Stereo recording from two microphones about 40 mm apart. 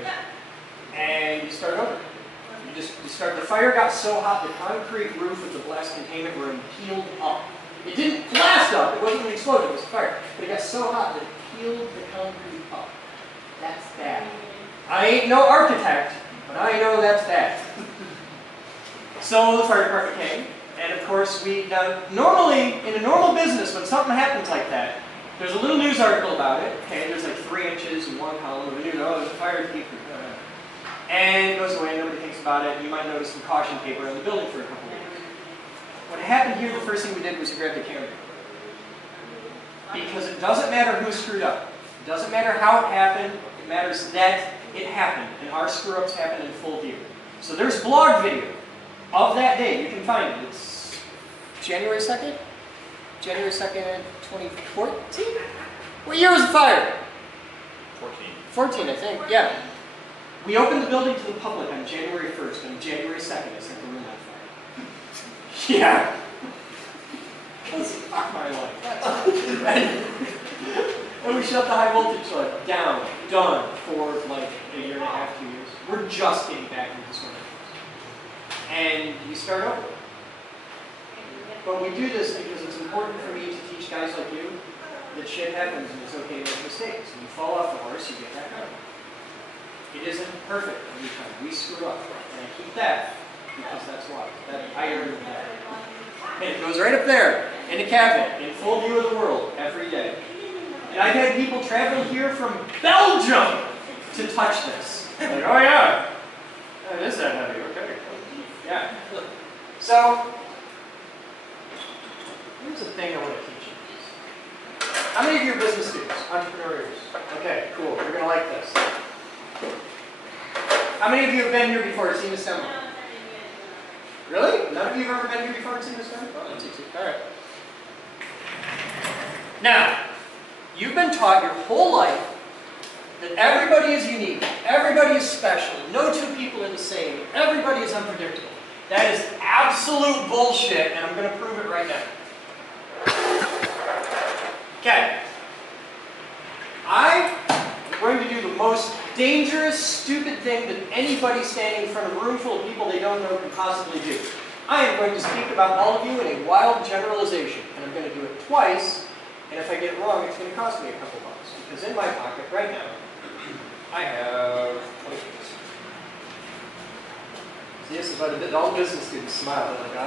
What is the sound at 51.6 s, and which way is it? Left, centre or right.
Speech, centre.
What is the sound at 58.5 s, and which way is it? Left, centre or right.
A man's voice, centre.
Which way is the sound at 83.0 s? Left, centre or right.
Right.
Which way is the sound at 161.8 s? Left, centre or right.
Centre.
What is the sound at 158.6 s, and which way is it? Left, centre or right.
A woman's voice, centre.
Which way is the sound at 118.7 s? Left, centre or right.
Centre.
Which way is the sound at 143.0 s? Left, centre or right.
Centre.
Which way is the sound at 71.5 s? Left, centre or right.
Centre.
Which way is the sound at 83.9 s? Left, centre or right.
Centre.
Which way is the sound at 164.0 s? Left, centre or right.
Centre.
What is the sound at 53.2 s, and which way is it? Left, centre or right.
A man's voice, centre.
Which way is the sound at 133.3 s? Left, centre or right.
Centre.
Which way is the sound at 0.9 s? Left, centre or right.
Centre.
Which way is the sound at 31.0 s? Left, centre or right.
Centre.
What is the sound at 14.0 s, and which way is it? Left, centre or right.
Speech, centre.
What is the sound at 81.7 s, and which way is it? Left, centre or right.
Speech, centre.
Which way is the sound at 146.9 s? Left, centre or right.
Centre.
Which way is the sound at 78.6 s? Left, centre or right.
Centre.